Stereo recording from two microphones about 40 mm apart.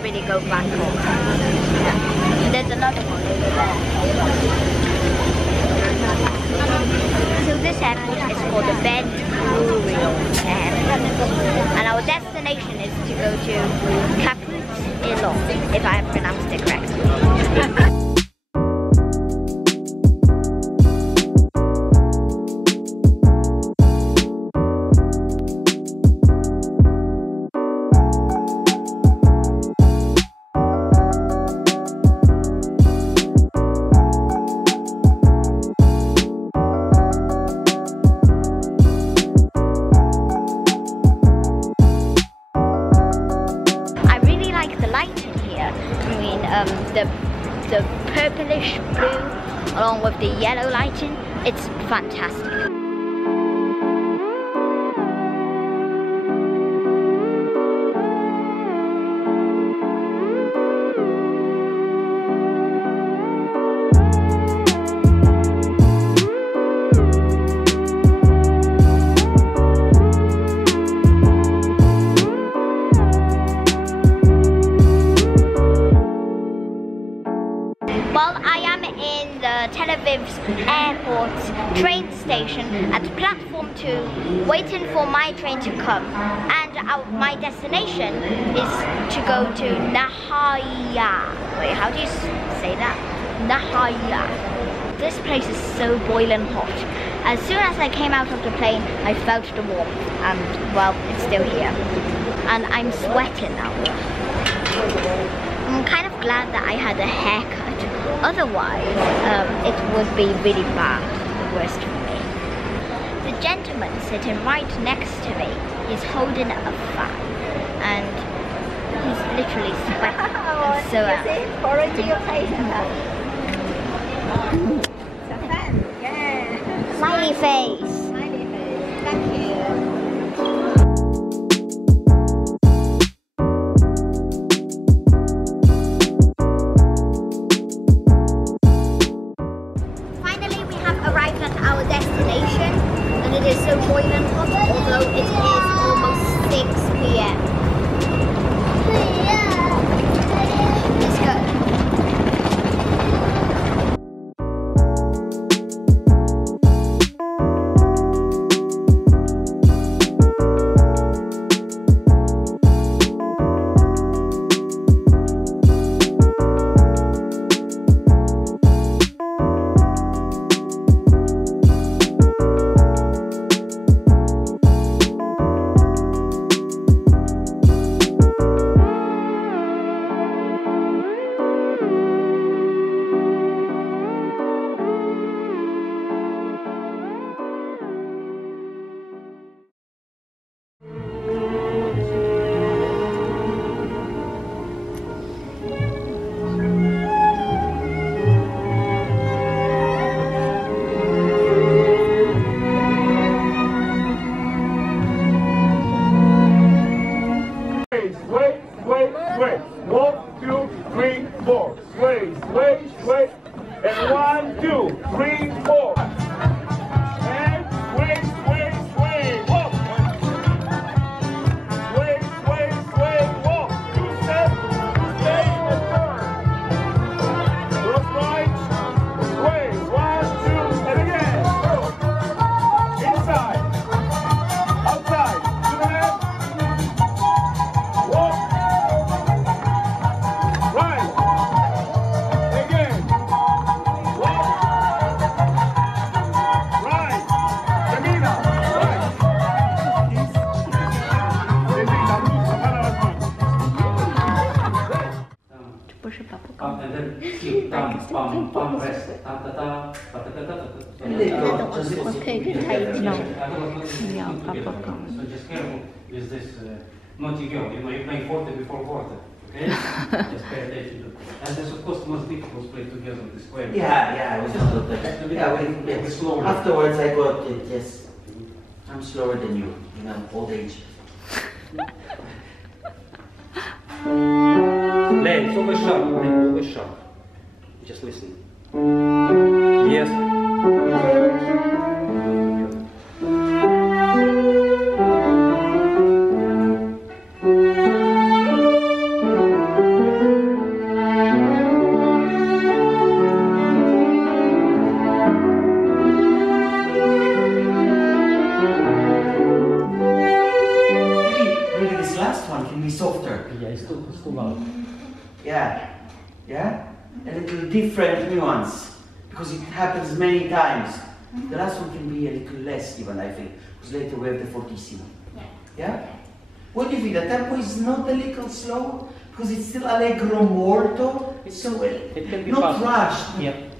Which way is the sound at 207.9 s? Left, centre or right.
Centre.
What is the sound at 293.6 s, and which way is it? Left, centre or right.
Music, centre.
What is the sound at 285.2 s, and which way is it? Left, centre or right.
Speech, centre.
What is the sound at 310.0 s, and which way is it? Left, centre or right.
Music, centre.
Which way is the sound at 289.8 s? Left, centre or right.
Right.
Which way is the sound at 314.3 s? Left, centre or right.
Centre.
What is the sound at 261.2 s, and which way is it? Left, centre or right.
Chatter, centre.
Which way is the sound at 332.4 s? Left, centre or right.
Centre.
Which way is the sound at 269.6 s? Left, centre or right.
Centre.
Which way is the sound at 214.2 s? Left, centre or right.
Centre.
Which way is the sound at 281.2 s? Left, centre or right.
Centre.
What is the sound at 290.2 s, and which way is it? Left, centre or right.
Music, centre.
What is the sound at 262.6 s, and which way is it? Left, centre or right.
Chatter, centre.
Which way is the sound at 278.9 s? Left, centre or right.
Centre.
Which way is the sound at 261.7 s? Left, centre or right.
Centre.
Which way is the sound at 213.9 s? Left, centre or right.
Centre.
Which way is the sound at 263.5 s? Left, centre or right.
Left.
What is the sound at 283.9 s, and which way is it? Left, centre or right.
Music, centre.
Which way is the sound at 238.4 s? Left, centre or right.
Centre.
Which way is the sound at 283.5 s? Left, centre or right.
Centre.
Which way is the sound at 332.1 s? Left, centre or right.
Centre.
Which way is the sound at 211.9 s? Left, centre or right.
Right.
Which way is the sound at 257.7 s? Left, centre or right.
Centre.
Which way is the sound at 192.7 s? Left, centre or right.
Centre.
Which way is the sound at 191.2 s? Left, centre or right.
Centre.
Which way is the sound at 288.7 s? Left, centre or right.
Centre.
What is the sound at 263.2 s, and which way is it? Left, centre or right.
A man's voice, centre.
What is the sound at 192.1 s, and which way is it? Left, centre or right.
Music, right.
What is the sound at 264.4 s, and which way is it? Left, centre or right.
A man's voice, centre.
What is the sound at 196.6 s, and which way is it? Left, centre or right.
Music, centre.